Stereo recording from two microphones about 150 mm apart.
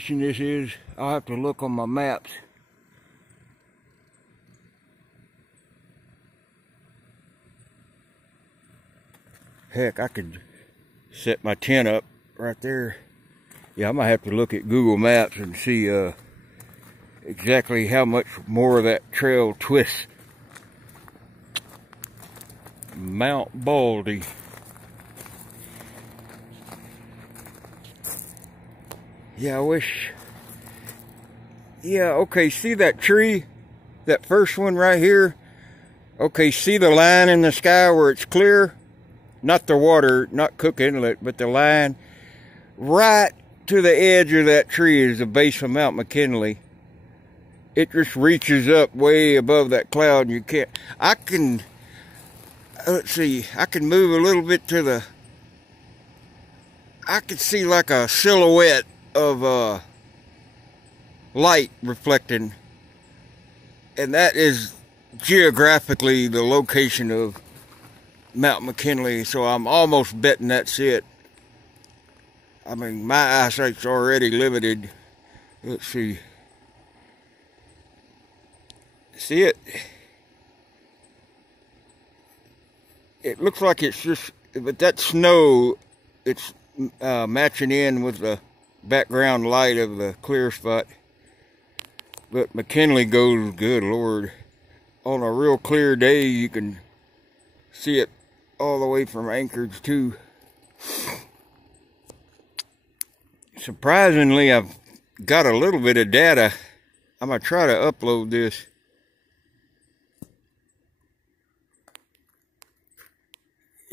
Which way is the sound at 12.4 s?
20° right (ahead or behind).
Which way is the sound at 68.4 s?
5° left (ahead or behind).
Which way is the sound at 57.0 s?
Centre (ahead or behind).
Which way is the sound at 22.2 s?
5° right (ahead or behind).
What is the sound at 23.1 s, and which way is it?
Speech, 10° right (ahead or behind).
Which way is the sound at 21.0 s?
25° right (ahead or behind).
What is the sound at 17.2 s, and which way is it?
Speech, 10° right (ahead or behind).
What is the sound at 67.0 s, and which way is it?
Speech, 20° left (ahead or behind).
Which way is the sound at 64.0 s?
5° left (ahead or behind).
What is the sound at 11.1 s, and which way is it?
Speech, centre (ahead or behind).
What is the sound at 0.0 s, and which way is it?
Speech, 5° right (ahead or behind).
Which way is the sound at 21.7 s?
15° right (ahead or behind).